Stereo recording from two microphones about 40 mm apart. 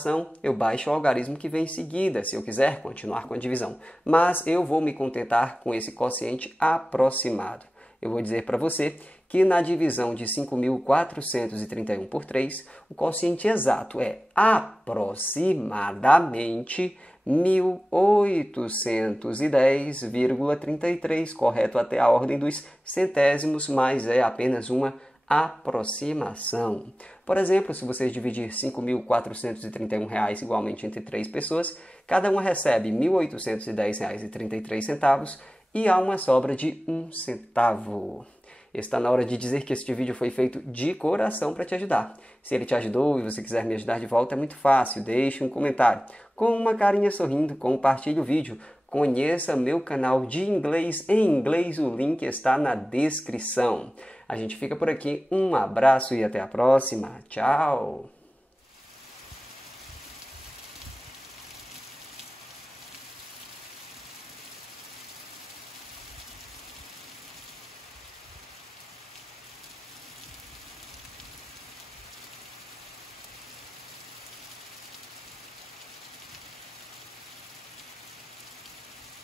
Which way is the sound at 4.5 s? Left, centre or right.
Left.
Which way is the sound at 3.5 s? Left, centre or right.
Left.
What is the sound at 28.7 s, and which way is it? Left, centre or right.
Speech, left.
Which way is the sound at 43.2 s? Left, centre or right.
Left.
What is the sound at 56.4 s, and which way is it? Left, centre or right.
Speech, centre.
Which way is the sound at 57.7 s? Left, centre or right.
Centre.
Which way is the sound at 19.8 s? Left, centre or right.
Left.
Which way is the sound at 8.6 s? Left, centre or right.
Left.